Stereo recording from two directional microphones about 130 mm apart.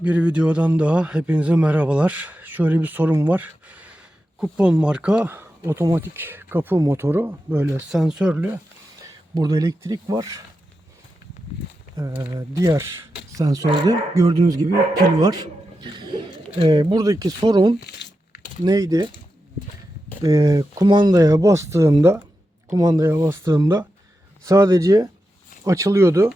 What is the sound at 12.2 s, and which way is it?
Speech, 25° right (ahead or behind).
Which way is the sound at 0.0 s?
10° right (ahead or behind).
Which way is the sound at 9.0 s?
30° right (ahead or behind).